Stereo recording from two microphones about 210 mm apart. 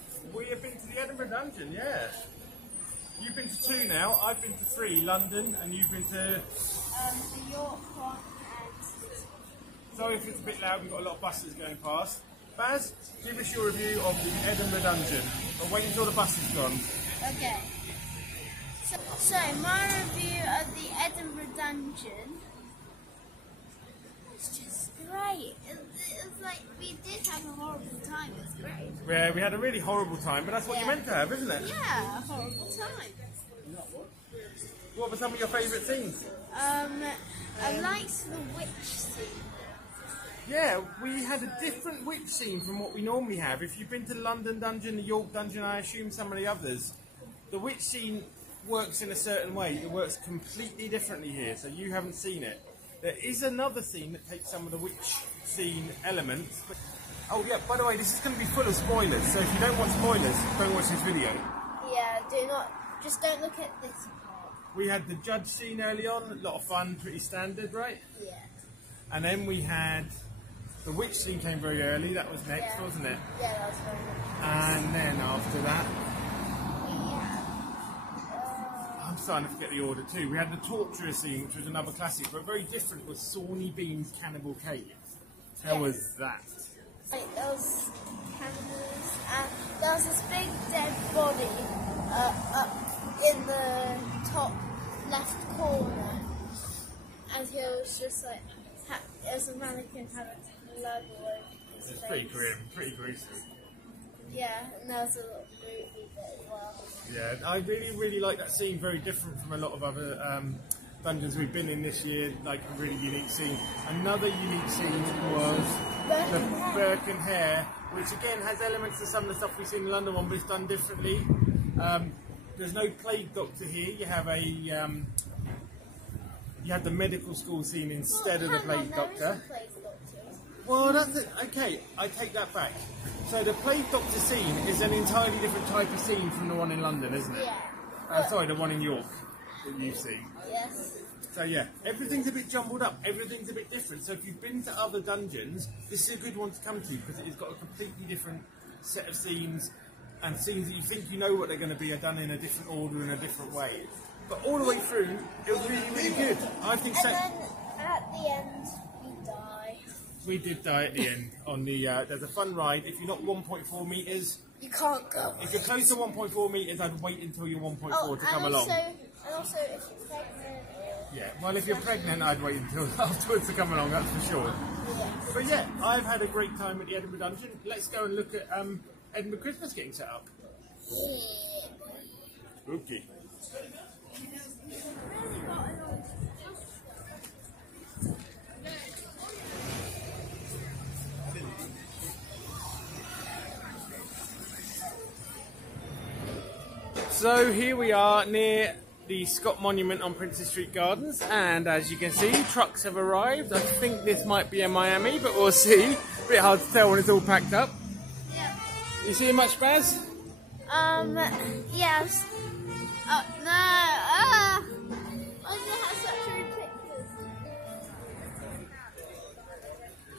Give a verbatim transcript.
We have been to the Edinburgh Dungeon, yeah. You've been to two now, I've been to three, London, and you've been to... Um, the York one and... Sorry if it's a bit loud, we've got a lot of buses going past. Baz, give us your review of the Edinburgh Dungeon, but wait until the bus is gone. Okay. So, so my review of the Edinburgh Dungeon... It's just great. It, it was like, we did have a horrible time. It was great. Yeah, we had a really horrible time, but that's what yeah. you're meant to have, isn't it? Yeah, a horrible time. What were some of your favourite things? Um, I liked the witch scene. Yeah, we had a different witch scene from what we normally have. If you've been to London Dungeon, the York Dungeon, I assume some of the others, the witch scene works in a certain way. It works completely differently here, so you haven't seen it. There is another scene that takes some of the witch scene elements. But, oh yeah, by the way, this is going to be full of spoilers, so if you don't want spoilers, don't watch this video. Yeah, do not, just don't look at this part. We had the judge scene early on, a lot of fun, pretty standard, right? Yeah. And then we had, the witch scene came very early, that was next, yeah. wasn't it? Yeah, that was very next. And then after that, I'm starting to forget the order too. We had the torturer scene, which was another classic, but very different, was Sawney Bean's Cannibal Cave. How yeah. was that? Like, there was cannibals, and there was this big dead body uh, up in the top left corner, and he was just like, it was a mannequin having blood all over his face. It's pretty grim, pretty gruesome. Yeah, and there was a little movie bit as well. Yeah, I really, really like that scene. Very different from a lot of other um, dungeons we've been in this year. Like a really unique scene. Another unique scene was Burke the Burke and Hare, which again has elements of some of the stuff we've seen in the London one, but it's done differently. Um, there's no plague doctor here. You have a um, you have the medical school scene instead well, of the plague on, doctor. Well, that's it. Okay, I take that back. So the plague doctor scene is an entirely different type of scene from the one in London, isn't it? Yeah. Uh, sorry, the one in York that you've seen. Yes. So yeah, everything's a bit jumbled up. Everything's a bit different. So if you've been to other dungeons, this is a good one to come to because it's got a completely different set of scenes, and scenes that you think you know what they're going to be are done in a different order in a different way. But all the way through, it was really, really good. I think. And so then at the end, we die. We did die at the end on the, uh, there's a fun ride. If you're not one point four metres, you can't go. If you're close to one point four metres, I'd wait until you're one point four oh, to come also, along. And also if you're pregnant. Yeah, well if you're pregnant, I'd wait until afterwards to come along, that's for sure. Yes. But yeah, I've had a great time at the Edinburgh Dungeon. Let's go and look at um, Edinburgh Christmas getting set up. Okay. So here we are near the Scott Monument on Princes Street Gardens, and as you can see, trucks have arrived. I think this might be in Miami, but we'll see. A bit hard to tell when it's all packed up. Yeah. You seeing much, Baz? Um, yes. Oh, no. Ah! Why does it have such a ridiculous?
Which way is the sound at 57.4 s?
20° right (ahead or behind).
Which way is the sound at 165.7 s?
15° right (ahead or behind).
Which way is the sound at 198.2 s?
Centre (ahead or behind).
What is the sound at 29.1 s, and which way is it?
Speech, 10° left (ahead or behind).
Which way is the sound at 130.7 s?
20° right (ahead or behind).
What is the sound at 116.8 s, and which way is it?
Speech, 15° right (ahead or behind).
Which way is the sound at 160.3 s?
45° right (ahead or behind).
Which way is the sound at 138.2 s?
15° right (ahead or behind).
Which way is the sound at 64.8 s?
15° right (ahead or behind).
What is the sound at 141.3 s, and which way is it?
A man's voice, 15° right (ahead or behind).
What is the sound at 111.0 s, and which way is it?
Speech, 20° right (ahead or behind).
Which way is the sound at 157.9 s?
15° left (ahead or behind).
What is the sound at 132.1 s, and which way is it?
A man's voice, 15° right (ahead or behind).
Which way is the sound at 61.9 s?
10° left (ahead or behind).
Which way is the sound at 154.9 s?
15° right (ahead or behind).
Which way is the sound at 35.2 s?
10° left (ahead or behind).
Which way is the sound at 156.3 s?
15° right (ahead or behind).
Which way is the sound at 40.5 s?
15° left (ahead or behind).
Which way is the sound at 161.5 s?
25° right (ahead or behind).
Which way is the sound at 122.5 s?
20° right (ahead or behind).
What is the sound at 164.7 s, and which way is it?
Speech, 15° left (ahead or behind).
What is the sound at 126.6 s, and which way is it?
A man's voice, 15° right (ahead or behind).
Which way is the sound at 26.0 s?
Centre (ahead or behind).